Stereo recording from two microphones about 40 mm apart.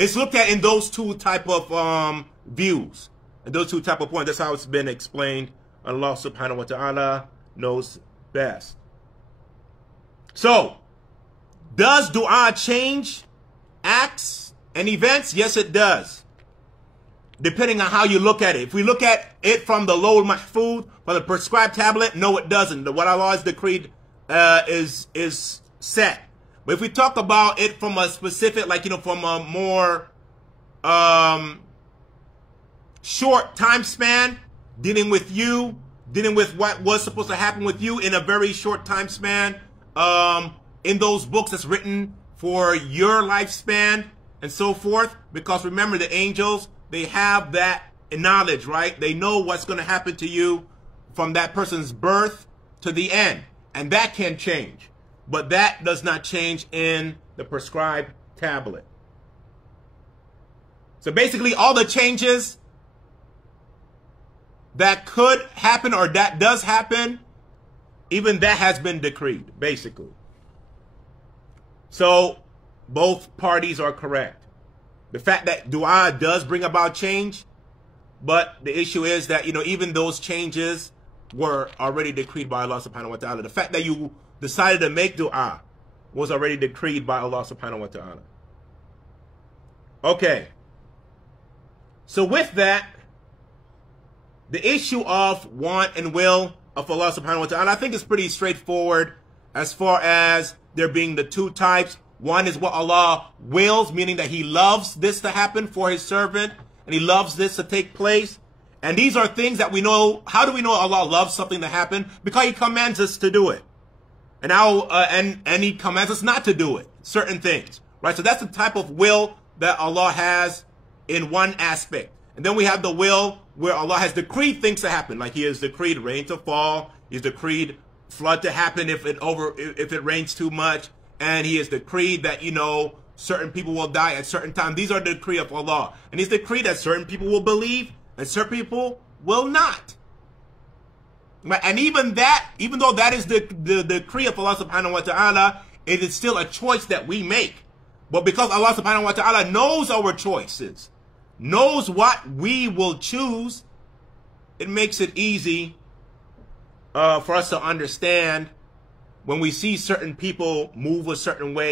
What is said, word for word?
It's looked at in those two type of um, views, and those two type of points. That's how it's been explained. Allah subhanahu wa ta'ala knows best. So, does dua change acts and events? Yes, it does. Depending on how you look at it. If we look at it from the Lawh al-Mahfuz, from the prescribed tablet, no, it doesn't. What Allah has decreed uh, is is set. But if we talk about it from a specific, like, you know, from a more um, short time span, dealing with you, dealing with what was supposed to happen with you in a very short time span, um, in those books that's written for your lifespan and so forth. Because remember, the angels, they have that knowledge, right? They know what's going to happen to you from that person's birth to the end. And that can change. But that does not change in the prescribed tablet. So basically, all the changes that could happen or that does happen, even that has been decreed, basically. So both parties are correct. The fact that dua does bring about change, but the issue is that, you know, even those changes were already decreed by Allah subhanahu wa ta'ala. The fact that you decided to make dua was already decreed by Allah subhanahu wa ta'ala. Okay. So with that, the issue of want and will of Allah subhanahu wa ta'ala, I think it's pretty straightforward as far as there being the two types. One is what Allah wills, meaning that He loves this to happen for His servant, and He loves this to take place. And these are things that we know. How do we know Allah loves something to happen? Because He commands us to do it. And, I'll, uh, and, and He commands us not to do it, certain things. Right? So that's the type of will that Allah has in one aspect. And then we have the will where Allah has decreed things to happen. Like He has decreed rain to fall. He has decreed flood to happen if it, over, if it rains too much. And He has decreed that, you know, certain people will die at certain time. These are the decree of Allah. And He's decreed that certain people will believe and certain people will not. And even that, even though that is the, the, the decree of Allah subhanahu wa ta'ala, it is still a choice that we make. But because Allah subhanahu wa ta'ala knows our choices, knows what we will choose, it makes it easy uh, for us to understand when we see certain people move a certain way.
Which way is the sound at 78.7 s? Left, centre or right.
Centre.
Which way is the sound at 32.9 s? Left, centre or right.
Centre.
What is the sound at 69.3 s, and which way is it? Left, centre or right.
Speech, centre.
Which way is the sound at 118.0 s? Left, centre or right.
Centre.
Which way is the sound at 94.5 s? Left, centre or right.
Centre.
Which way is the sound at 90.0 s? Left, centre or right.
Centre.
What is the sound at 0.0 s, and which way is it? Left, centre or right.
Speech, centre.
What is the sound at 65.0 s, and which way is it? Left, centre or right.
A man's voice, centre.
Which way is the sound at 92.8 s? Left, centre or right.
Centre.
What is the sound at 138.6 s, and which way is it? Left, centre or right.
A man's voice, centre.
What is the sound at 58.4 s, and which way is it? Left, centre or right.
Speech, centre.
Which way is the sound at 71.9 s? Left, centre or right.
Centre.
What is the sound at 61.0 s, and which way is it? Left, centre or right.
A man's voice, centre.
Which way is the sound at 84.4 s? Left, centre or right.
Centre.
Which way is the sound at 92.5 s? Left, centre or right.
Centre.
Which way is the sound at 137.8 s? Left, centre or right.
Centre.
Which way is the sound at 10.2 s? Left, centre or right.
Centre.